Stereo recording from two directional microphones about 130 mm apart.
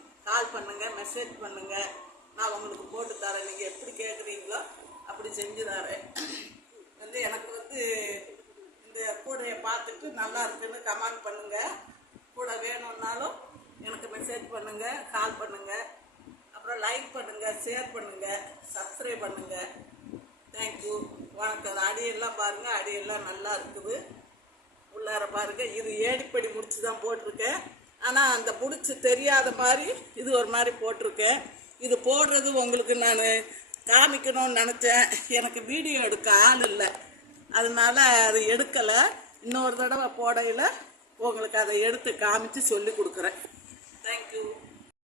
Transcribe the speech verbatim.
கால் பண்ணுங்கள், மெசேஜ் பண்ணுங்கள். நான் உங்களுக்கு போட்டு தரேன். நீங்கள் எப்படி கேட்குறீங்களோ அப்படி செஞ்சு தரேன். வந்து எனக்கு வந்து இந்த கூடையை பார்த்துட்டு நல்லா இருக்குன்னு கமெண்ட் பண்ணுங்கள். கூட வேணும்னாலும் எனக்கு மெசேஜ் பண்ணுங்கள், கால் பண்ணுங்கள். அப்புறம் லைக் பண்ணுங்கள், ஷேர் பண்ணுங்கள், சப்ஸ்கிரைப் பண்ணுங்கள். தேங்க்யூ. வணக்கம். அடியெல்லாம் பாருங்கள், அடியெல்லாம் நல்லா இருக்குது. உள்ளார பாருங்கள். இது ஏடிப்படி முடிச்சு தான் போட்டிருக்கேன். ஆனால் அந்த முடிச்சு தெரியாத மாதிரி இது ஒரு மாதிரி போட்டிருக்கேன். இது போடுறது உங்களுக்கு நான் காமிக்கணும்னு நினச்சேன். எனக்கு வீடியோ எடுக்க ஆள் இல்லை, அதனால அது எடுக்கலை. இன்னொரு தடவை போடையில் உங்களுக்கு அதை எடுத்து காமிச்சு சொல்லி கொடுக்குறேன். தேங்க்யூ.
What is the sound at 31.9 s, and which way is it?
A man's voice, 70° right (ahead or behind).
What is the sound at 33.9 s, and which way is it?
Speech, 70° right (ahead or behind).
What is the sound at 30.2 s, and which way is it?
A man's voice, 45° right (ahead or behind).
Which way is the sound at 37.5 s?
50° right (ahead or behind).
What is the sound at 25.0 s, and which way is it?
A man's voice, 15° right (ahead or behind).